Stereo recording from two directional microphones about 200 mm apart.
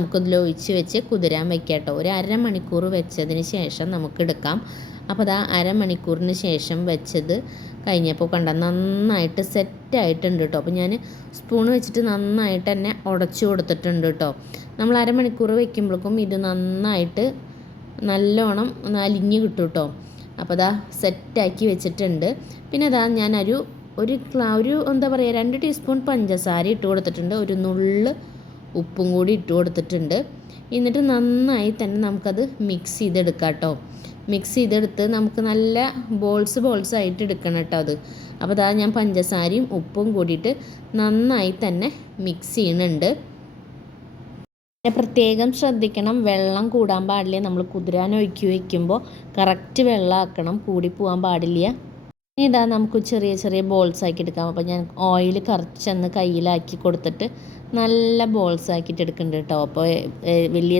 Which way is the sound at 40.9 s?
15° left (ahead or behind).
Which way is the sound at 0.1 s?
20° left (ahead or behind).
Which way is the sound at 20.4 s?
20° left (ahead or behind).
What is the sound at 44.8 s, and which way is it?
Speech, 35° left (ahead or behind).